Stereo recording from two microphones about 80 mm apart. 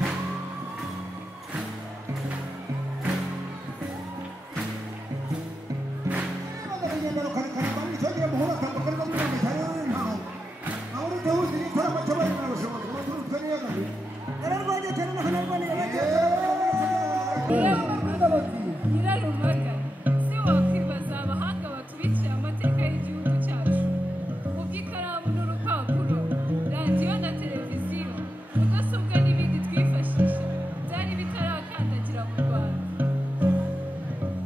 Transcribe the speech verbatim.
Nyirarumaga se wakwibaza abahanga batubikira amateka y'igihugu cyacu mu by'ikaramu n'urupapuro, radiyo na televiziyo, mudasobwa n'ibindi twifashisha byari bitarakandagira mu Rwanda.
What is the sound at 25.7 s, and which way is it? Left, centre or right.
Music, right.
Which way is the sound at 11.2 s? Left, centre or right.
Right.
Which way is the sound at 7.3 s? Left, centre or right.
Right.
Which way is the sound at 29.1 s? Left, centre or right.
Right.